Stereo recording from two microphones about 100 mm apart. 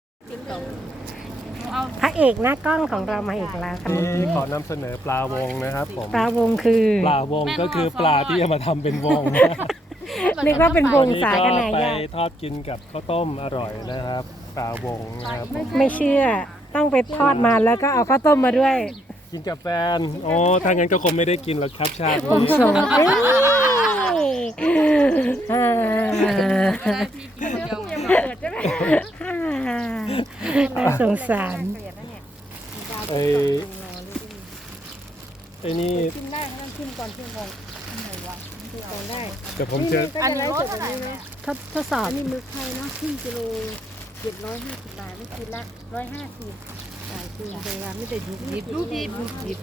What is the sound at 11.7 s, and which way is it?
Speech, 85° left.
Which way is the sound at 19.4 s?
40° left (ahead or behind).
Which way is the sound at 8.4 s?
90° left.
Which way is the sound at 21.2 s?
90° left.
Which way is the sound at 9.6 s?
Centre (ahead or behind).